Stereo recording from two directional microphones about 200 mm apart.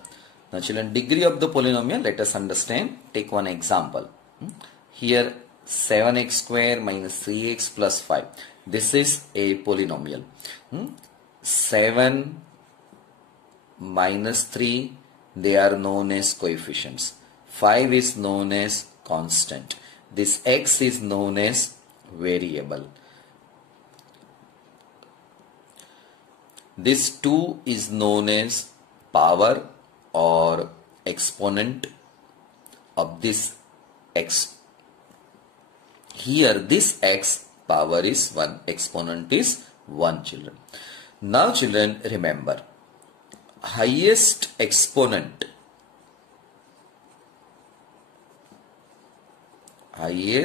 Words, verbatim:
Now children, degree of the polynomial, let us understand. Take one example. Here seven x square minus three x plus five. This is a polynomial. seven minus three, they are known as coefficients. five is known as constant. This x is known as variable. This two is known as power or exponent of this x. Here this x power is one, exponent is one, children. Now children, remember, highest exponent highest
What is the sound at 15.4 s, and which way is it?
Speech, 20° right (ahead or behind).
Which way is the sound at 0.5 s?
20° right (ahead or behind).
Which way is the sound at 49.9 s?
25° right (ahead or behind).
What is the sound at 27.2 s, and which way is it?
Speech, 20° right (ahead or behind).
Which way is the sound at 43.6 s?
20° right (ahead or behind).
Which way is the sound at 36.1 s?
25° right (ahead or behind).